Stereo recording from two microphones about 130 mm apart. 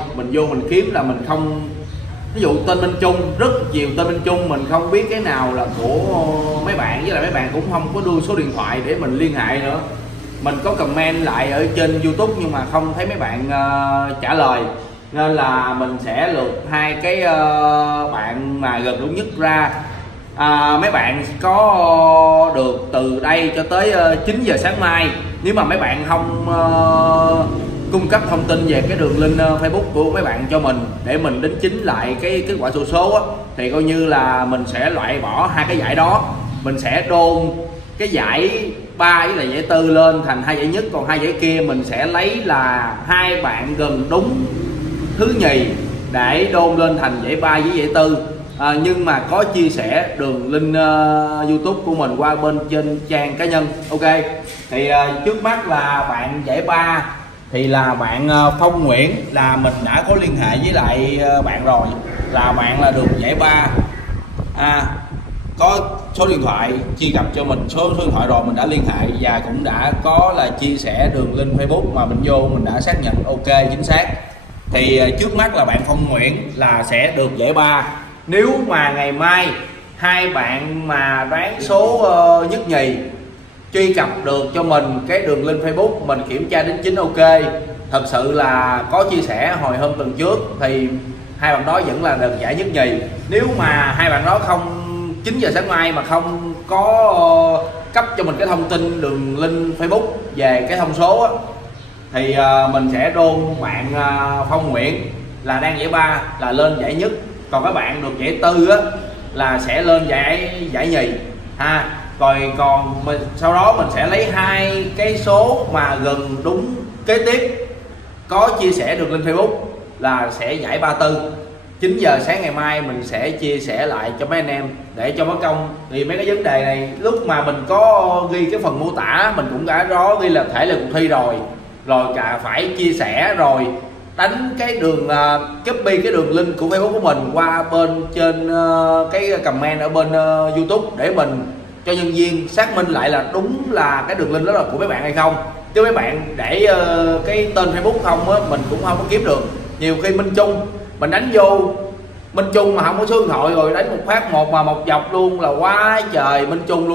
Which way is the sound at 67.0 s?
40° left (ahead or behind).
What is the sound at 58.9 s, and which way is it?
A man's voice, 75° left (ahead or behind).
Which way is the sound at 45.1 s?
10° left (ahead or behind).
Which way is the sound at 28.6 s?
10° left (ahead or behind).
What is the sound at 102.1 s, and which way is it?
A man's voice, 5° left (ahead or behind).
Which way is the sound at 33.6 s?
10° left (ahead or behind).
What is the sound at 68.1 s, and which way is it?
A man's voice, 45° left (ahead or behind).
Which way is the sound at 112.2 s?
5° left (ahead or behind).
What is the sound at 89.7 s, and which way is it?
A man's voice, 5° left (ahead or behind).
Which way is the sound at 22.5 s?
10° left (ahead or behind).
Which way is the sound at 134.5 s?
10° left (ahead or behind).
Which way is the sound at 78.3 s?
5° left (ahead or behind).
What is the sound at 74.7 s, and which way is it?
A man's voice, 55° left (ahead or behind).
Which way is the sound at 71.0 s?
45° right (ahead or behind).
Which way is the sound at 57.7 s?
30° left (ahead or behind).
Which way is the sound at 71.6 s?
40° left (ahead or behind).